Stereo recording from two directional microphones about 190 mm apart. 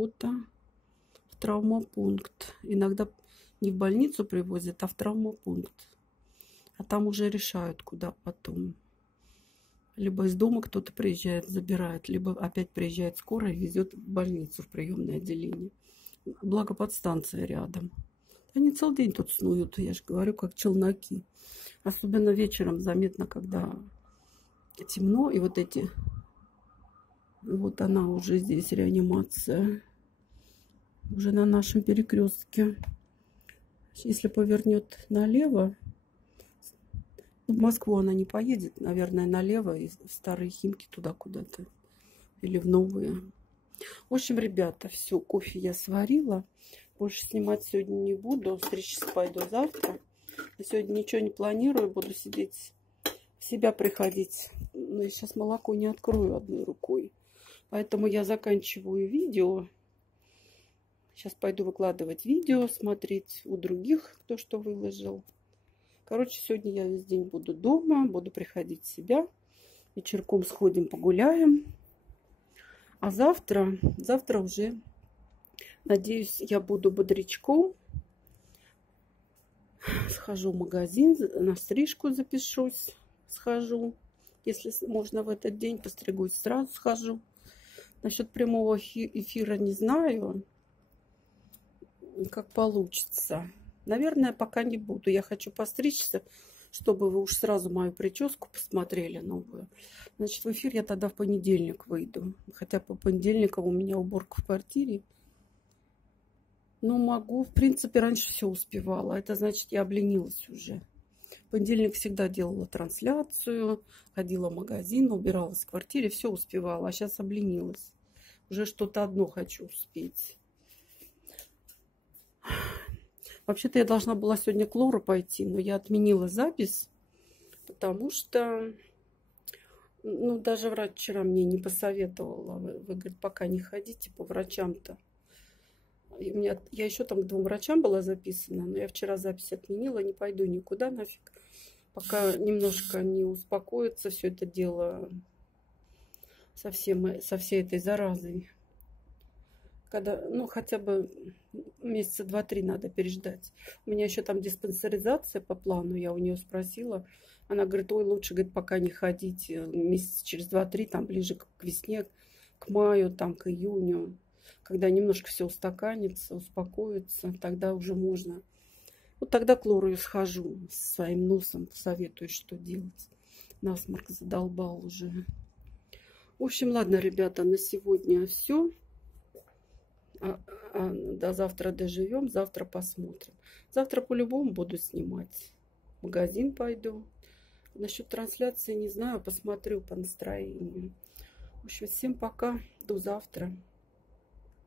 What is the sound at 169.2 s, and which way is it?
Speech, 5° right (ahead or behind).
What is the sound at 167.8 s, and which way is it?
Speech, 15° right (ahead or behind).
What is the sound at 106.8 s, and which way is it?
Speech, 20° left (ahead or behind).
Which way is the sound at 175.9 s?
10° right (ahead or behind).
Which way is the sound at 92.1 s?
15° left (ahead or behind).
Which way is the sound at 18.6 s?
30° left (ahead or behind).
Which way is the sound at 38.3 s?
15° left (ahead or behind).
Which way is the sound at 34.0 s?
25° left (ahead or behind).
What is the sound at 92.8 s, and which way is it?
Speech, 10° right (ahead or behind).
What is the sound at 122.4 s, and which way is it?
Sigh, centre (ahead or behind).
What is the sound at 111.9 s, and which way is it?
Speech, centre (ahead or behind).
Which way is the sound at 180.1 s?
Centre (ahead or behind).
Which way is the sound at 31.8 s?
30° left (ahead or behind).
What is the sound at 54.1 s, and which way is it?
Speech, 15° left (ahead or behind).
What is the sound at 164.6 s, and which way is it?
Speech, centre (ahead or behind).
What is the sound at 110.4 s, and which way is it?
Speech, 20° left (ahead or behind).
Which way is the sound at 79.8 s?
5° right (ahead or behind).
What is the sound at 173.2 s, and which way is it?
Speech, centre (ahead or behind).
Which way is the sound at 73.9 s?
15° right (ahead or behind).